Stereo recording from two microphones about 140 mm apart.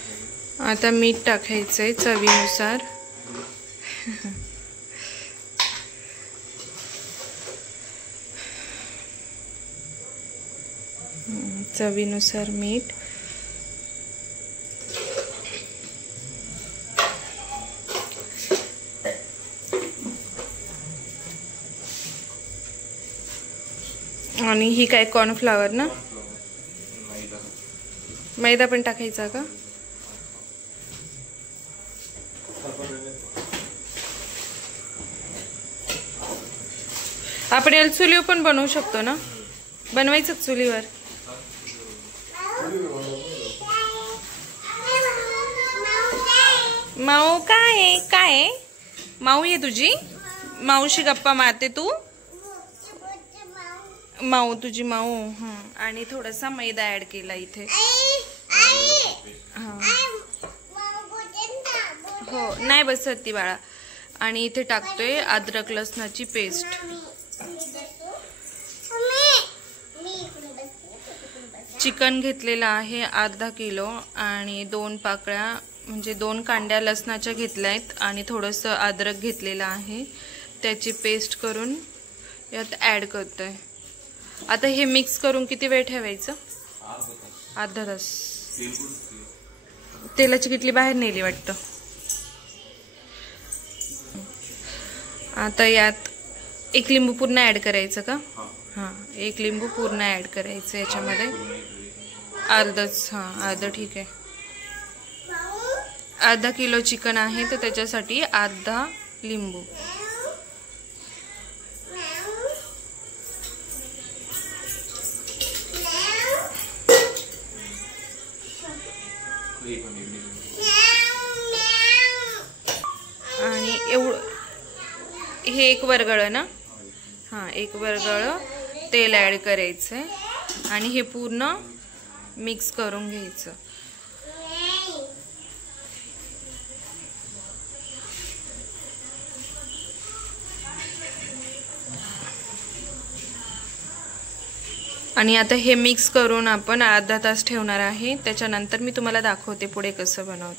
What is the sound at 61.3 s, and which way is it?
Children playing, 80° left.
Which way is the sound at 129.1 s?
Centre (ahead or behind).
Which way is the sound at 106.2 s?
Centre (ahead or behind).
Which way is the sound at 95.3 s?
5° left (ahead or behind).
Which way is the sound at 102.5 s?
5° left (ahead or behind).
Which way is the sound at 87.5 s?
5° left (ahead or behind).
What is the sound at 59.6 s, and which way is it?
Babbling, 15° left (ahead or behind).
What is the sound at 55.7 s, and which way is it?
A woman's voice, 10° left (ahead or behind).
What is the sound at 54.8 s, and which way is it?
Speech, 10° right (ahead or behind).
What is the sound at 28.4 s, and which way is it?
Speech, 5° left (ahead or behind).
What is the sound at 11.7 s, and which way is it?
Speech, 15° left (ahead or behind).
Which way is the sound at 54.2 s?
5° left (ahead or behind).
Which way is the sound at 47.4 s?
10° left (ahead or behind).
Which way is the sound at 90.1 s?
25° left (ahead or behind).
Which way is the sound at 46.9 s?
25° left (ahead or behind).